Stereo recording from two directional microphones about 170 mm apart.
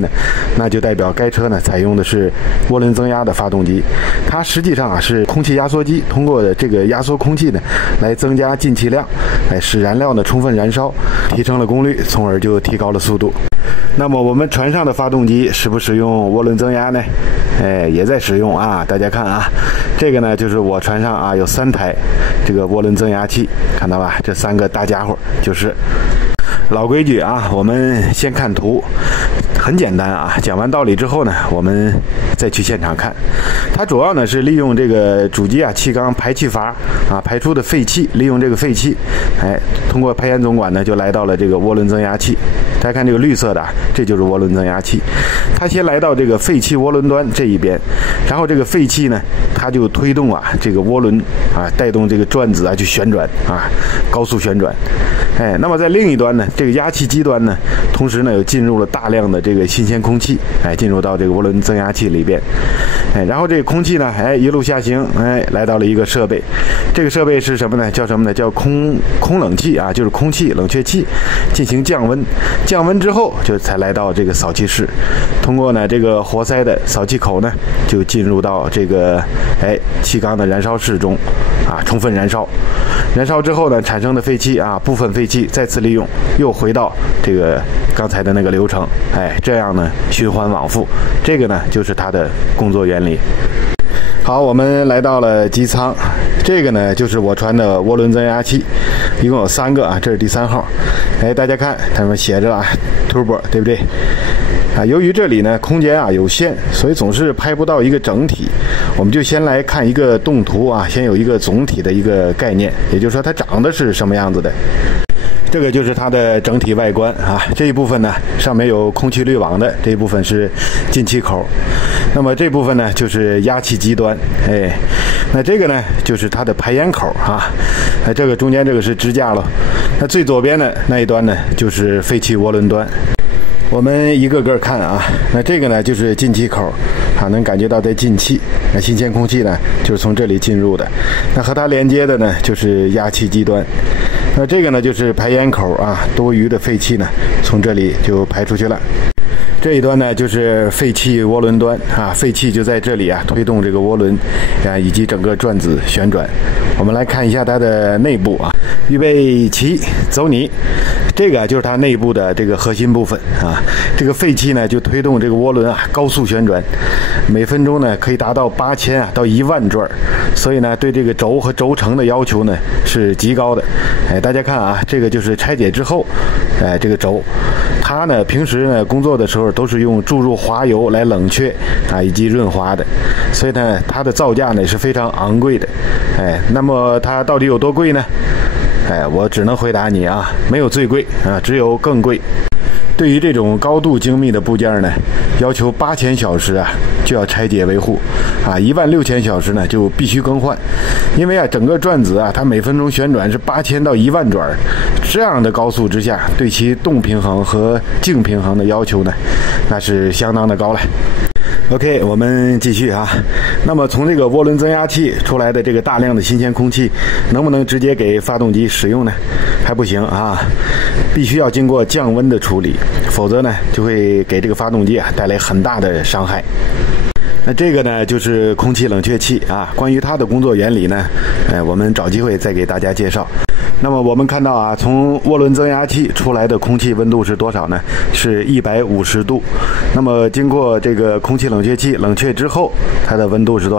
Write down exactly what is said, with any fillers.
那就代表该车呢采用的是涡轮增压的发动机，它实际上啊是空气压缩机，通过这个压缩空气呢来增加进气量，来使燃料呢充分燃烧，提升了功率，从而就提高了速度。那么我们船上的发动机使不使用涡轮增压呢？哎，也在使用啊！大家看啊，这个呢就是我船上啊有三台这个涡轮增压器，看到吧？这三个大家伙就是老规矩啊，我们先看图，很简单啊。讲完道理之后呢，我们再去现场看。它主要呢是利用这个主机啊气缸排气阀啊排出的废气，利用这个废气，哎，通过排烟总管呢就来到了这个涡轮增压器。大家看这个绿色的，这就是涡轮增压器。它先来到这个废气涡轮端这一边，然后这个废气呢，它就推动啊这个涡轮啊，带动这个转子啊去旋转啊，高速旋转。哎，那么在另一端呢，这个压气机端呢，同时呢又进入了大量的这个新鲜空气，哎，进入到这个涡轮增压器里边。哎，然后这个空气呢，哎，一路下行，哎，来到了一个设备。这个设备是什么呢？叫什么呢？叫空空冷气啊，就是空气冷却器，进行降温。降温之后，就才来到这个扫气室，通过呢这个活塞的扫气口呢，就进入到这个哎气缸的燃烧室中，啊，充分燃烧。燃烧之后呢，产生的废气啊，部分废气再次利用，又回到这个刚才的那个流程，哎，这样呢循环往复，这个呢就是它的工作原理。好，我们来到了机舱，这个呢就是我船的涡轮增压器，一共有三个啊，这是第三号。哎，大家看，他们写着啊 turbo， 对不对？啊，由于这里呢空间啊有限，所以总是拍不到一个整体，我们就先来看一个动图啊，先有一个总体的一个概念，也就是说它长得是什么样子的。这个就是它的整体外观啊，这一部分呢上面有空气滤网的，这一部分是进气口，那么这部分呢就是压气机端，哎，那这个呢就是它的排烟口啊，那这个中间这个是支架了，那最左边的那一端呢就是废气涡轮端。我们一个个看啊，那这个呢就是进气口啊，能感觉到在进气，那新鲜空气呢就是从这里进入的，那和它连接的呢就是压气机端，那这个呢就是排烟口啊，多余的废气呢从这里就排出去了。这一端呢就是废气涡轮端啊，废气就在这里啊推动这个涡轮啊以及整个转子旋转。我们来看一下它的内部啊，预备起，走你。这个就是它内部的这个核心部分啊，这个废气呢就推动这个涡轮啊高速旋转，每分钟呢可以达到八千啊到一万转，所以呢对这个轴和轴承的要求呢是极高的。哎，大家看啊，这个就是拆解之后，哎，这个轴，它呢平时呢工作的时候都是用注入滑油来冷却啊以及润滑的，所以呢它的造价呢是非常昂贵的。哎，那么它到底有多贵呢？哎，我只能回答你啊，没有最贵啊，只有更贵。对于这种高度精密的部件呢，要求八千小时啊就要拆解维护，啊一万六千小时呢就必须更换，因为啊整个转子啊它每分钟旋转是八千到一万转，这样的高速之下，对其动平衡和静平衡的要求呢，那是相当的高了。OK， 我们继续啊。那么从这个涡轮增压器出来的这个大量的新鲜空气，能不能直接给发动机使用呢？还不行啊，必须要经过降温的处理，否则呢就会给这个发动机啊带来很大的伤害。那这个呢就是空气冷却器啊，关于它的工作原理呢，呃，我们找机会再给大家介绍。那么我们看到啊，从涡轮增压器出来的空气温度是多少呢？是一百五十度。那么经过这个空气冷却器冷却之后，它的温度是多少？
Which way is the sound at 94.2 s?
25° left (ahead or behind).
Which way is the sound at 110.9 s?
25° left (ahead or behind).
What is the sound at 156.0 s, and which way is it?
Speech, 35° left (ahead or behind).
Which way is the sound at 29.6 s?
35° left (ahead or behind).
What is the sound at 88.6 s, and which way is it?
Speech, 30° left (ahead or behind).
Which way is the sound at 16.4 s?
45° left (ahead or behind).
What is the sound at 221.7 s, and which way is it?
Speech, 35° left (ahead or behind).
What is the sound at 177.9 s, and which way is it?
Speech, 35° left (ahead or behind).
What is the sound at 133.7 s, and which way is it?
A man's voice, 30° left (ahead or behind).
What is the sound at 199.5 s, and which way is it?
Speech, 30° left (ahead or behind).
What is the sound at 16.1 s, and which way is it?
Speech, 30° left (ahead or behind).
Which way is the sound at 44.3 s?
30° left (ahead or behind).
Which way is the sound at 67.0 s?
35° left (ahead or behind).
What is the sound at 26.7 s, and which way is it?
Speech, 40° left (ahead or behind).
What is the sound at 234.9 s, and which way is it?
Speech, 15° left (ahead or behind).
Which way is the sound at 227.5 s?
40° left (ahead or behind).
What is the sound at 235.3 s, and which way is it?
Speech, 40° left (ahead or behind).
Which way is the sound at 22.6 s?
40° left (ahead or behind).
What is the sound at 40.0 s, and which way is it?
Speech, 35° left (ahead or behind).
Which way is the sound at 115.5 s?
40° left (ahead or behind).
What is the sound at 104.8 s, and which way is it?
Speech, 30° left (ahead or behind).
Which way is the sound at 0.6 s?
35° left (ahead or behind).